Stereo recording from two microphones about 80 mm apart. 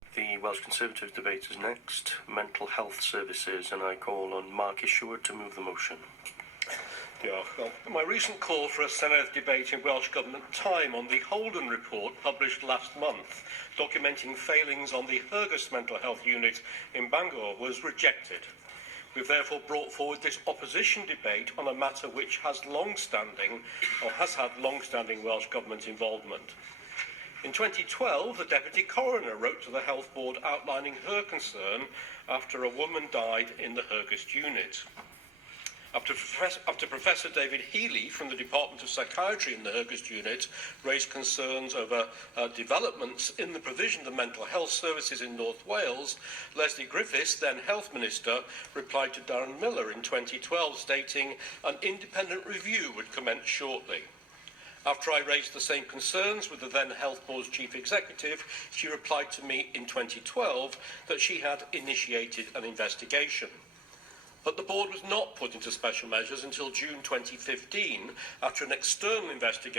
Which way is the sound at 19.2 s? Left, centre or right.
Right.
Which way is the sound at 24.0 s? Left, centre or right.
Right.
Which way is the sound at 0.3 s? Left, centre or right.
Right.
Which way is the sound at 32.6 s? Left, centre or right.
Right.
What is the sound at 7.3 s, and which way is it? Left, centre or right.
Speech, right.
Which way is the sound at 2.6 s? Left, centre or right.
Right.